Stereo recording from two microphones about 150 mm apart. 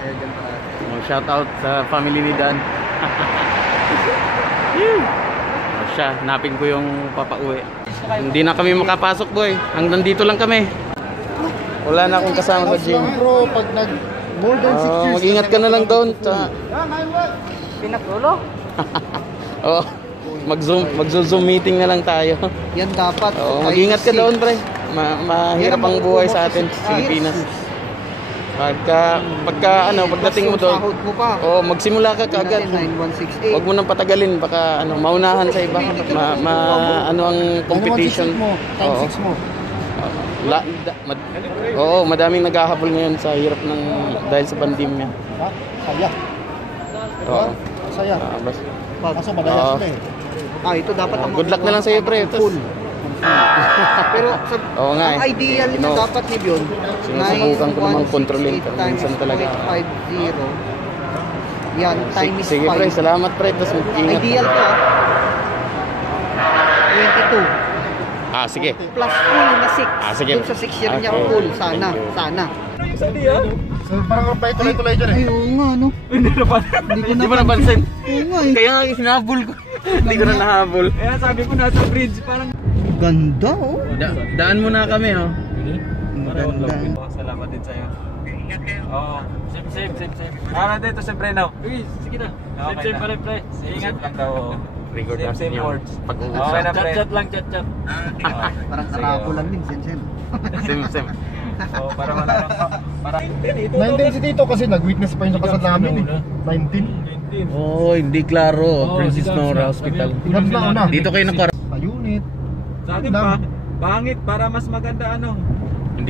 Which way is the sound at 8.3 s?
5° right (ahead or behind).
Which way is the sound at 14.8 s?
20° left (ahead or behind).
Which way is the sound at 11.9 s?
15° left (ahead or behind).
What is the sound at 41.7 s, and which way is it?
Speech, 20° left (ahead or behind).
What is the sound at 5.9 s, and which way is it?
A man's voice, 5° right (ahead or behind).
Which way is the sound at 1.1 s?
10° right (ahead or behind).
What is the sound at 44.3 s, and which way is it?
A man's voice, 15° left (ahead or behind).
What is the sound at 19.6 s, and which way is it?
Speech, 20° left (ahead or behind).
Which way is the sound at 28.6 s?
15° left (ahead or behind).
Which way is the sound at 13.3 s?
35° left (ahead or behind).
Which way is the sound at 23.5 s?
20° left (ahead or behind).